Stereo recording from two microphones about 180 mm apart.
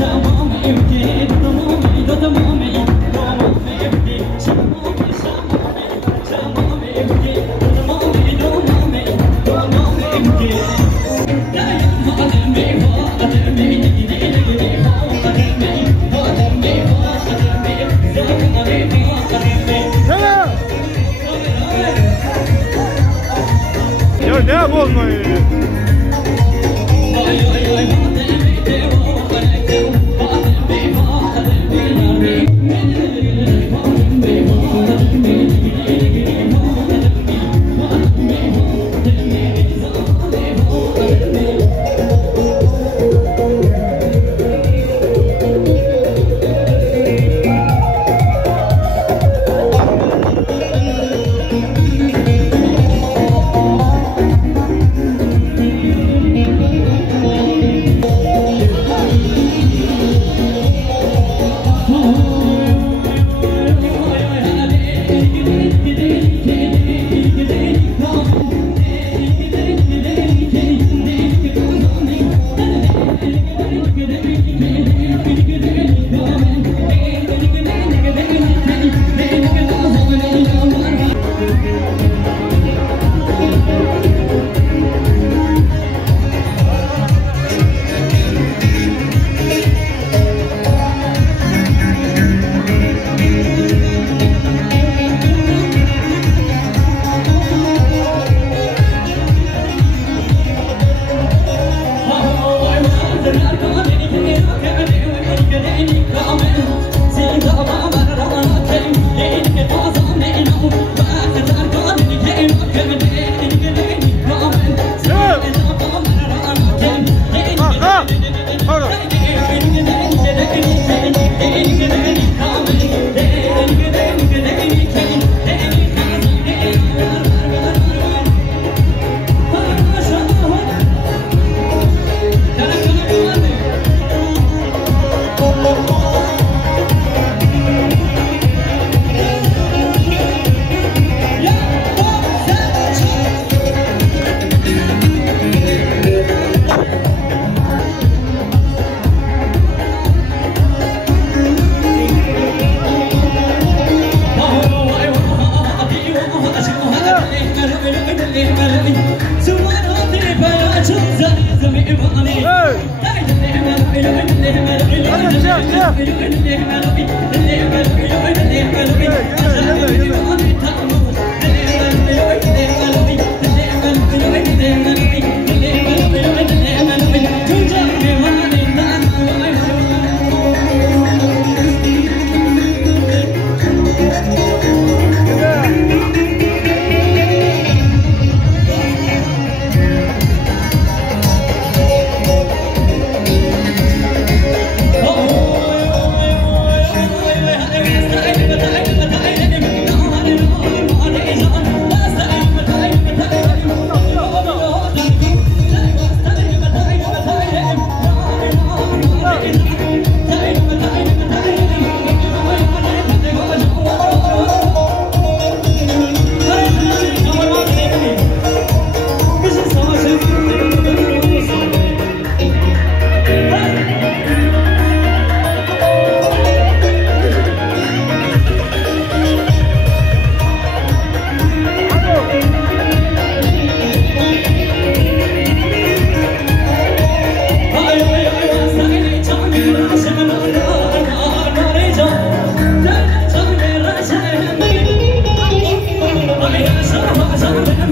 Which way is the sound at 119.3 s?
40° left (ahead or behind).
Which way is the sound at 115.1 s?
15° right (ahead or behind).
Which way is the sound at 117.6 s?
10° right (ahead or behind).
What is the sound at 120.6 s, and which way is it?
Music, 20° left (ahead or behind).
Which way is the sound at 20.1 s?
25° right (ahead or behind).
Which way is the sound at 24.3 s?
5° right (ahead or behind).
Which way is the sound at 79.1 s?
65° right (ahead or behind).